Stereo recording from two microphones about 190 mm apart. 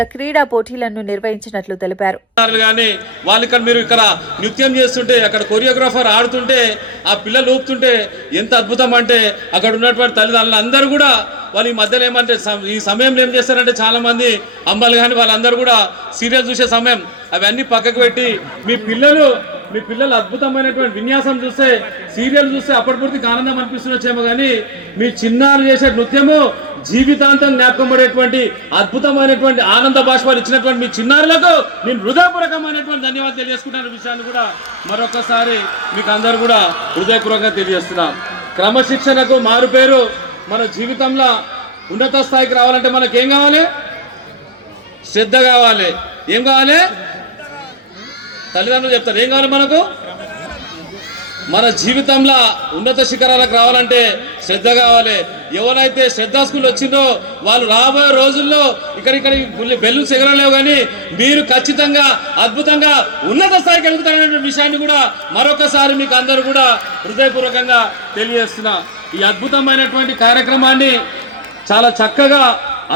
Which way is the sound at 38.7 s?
35° right (ahead or behind).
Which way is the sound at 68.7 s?
30° left (ahead or behind).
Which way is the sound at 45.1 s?
60° right (ahead or behind).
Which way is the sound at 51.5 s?
55° right (ahead or behind).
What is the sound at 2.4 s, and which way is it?
A man's voice, 50° right (ahead or behind).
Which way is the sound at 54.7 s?
55° right (ahead or behind).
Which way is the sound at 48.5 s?
55° right (ahead or behind).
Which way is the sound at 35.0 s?
55° left (ahead or behind).